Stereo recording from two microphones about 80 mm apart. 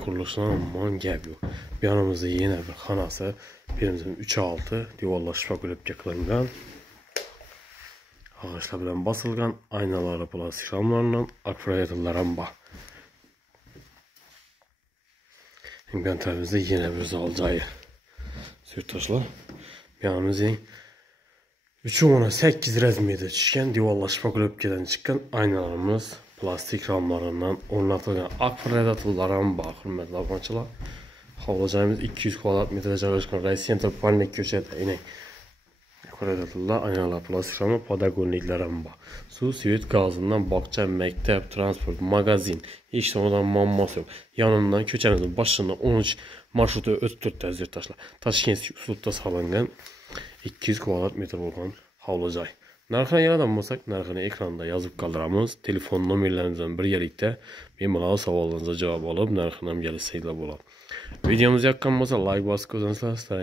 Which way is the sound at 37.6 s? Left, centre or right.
Centre.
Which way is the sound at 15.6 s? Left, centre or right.
Right.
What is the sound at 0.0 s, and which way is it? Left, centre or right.
Speech, right.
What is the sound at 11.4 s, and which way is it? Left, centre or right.
Speech, right.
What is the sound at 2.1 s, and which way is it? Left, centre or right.
Speech, right.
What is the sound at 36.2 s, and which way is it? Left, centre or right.
Speech, right.